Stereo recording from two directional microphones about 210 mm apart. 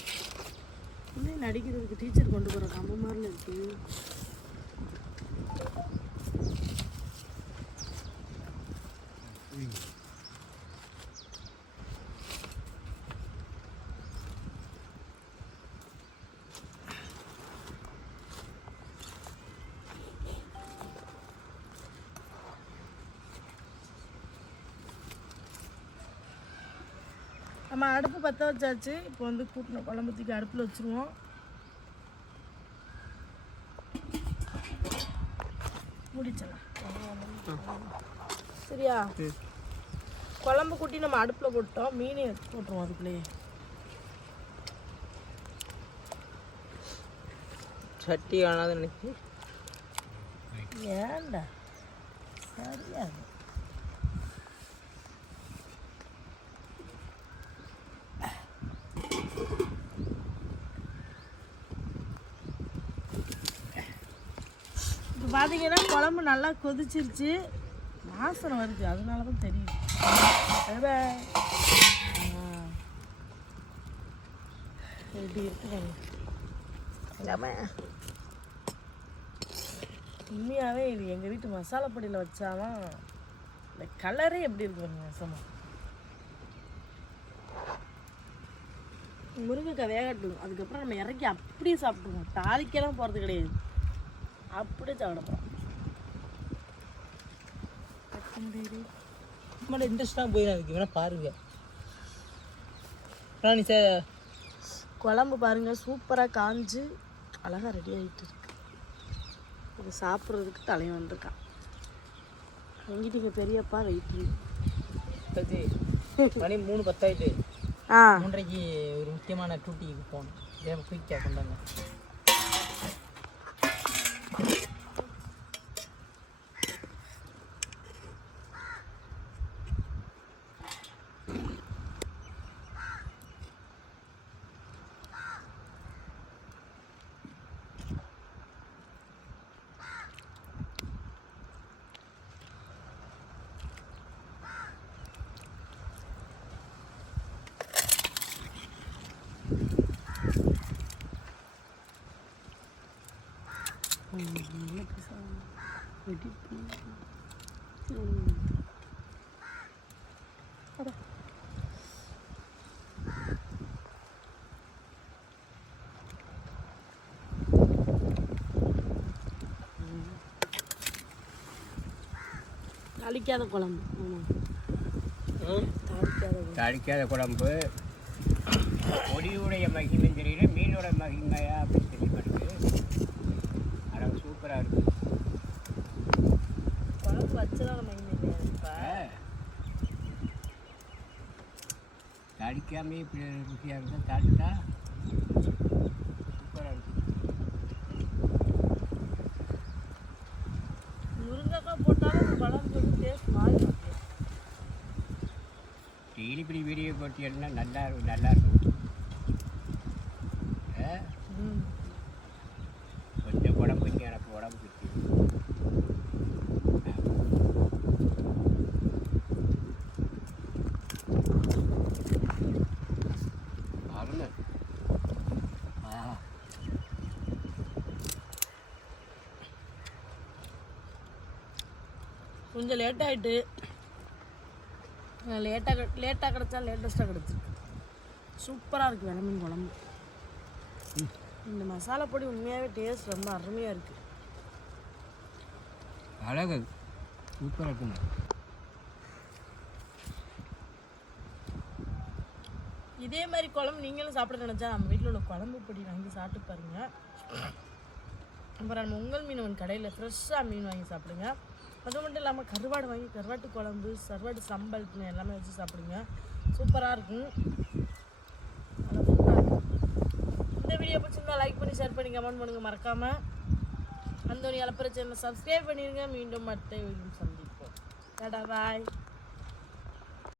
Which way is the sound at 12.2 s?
Centre (ahead or behind).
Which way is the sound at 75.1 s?
Centre (ahead or behind).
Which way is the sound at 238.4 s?
Centre (ahead or behind).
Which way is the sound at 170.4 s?
Centre (ahead or behind).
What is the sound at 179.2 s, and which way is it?
Speech, centre (ahead or behind).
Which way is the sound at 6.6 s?
Centre (ahead or behind).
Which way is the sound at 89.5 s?
Centre (ahead or behind).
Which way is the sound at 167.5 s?
5° right (ahead or behind).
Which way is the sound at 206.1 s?
Centre (ahead or behind).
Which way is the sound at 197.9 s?
5° right (ahead or behind).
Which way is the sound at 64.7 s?
Centre (ahead or behind).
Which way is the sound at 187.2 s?
15° right (ahead or behind).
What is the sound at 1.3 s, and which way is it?
Speech, centre (ahead or behind).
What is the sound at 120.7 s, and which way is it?
Music, centre (ahead or behind).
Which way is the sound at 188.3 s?
Centre (ahead or behind).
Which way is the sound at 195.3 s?
Centre (ahead or behind).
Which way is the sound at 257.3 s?
5° right (ahead or behind).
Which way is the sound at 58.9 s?
Centre (ahead or behind).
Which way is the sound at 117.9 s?
15° right (ahead or behind).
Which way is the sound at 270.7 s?
5° right (ahead or behind).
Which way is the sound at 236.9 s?
Centre (ahead or behind).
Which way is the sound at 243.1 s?
10° right (ahead or behind).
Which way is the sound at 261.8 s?
5° right (ahead or behind).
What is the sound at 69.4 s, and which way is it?
Dishes, centre (ahead or behind).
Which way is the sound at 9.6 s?
Centre (ahead or behind).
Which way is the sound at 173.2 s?
Centre (ahead or behind).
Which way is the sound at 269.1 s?
Centre (ahead or behind).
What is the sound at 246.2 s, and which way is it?
Speech, centre (ahead or behind).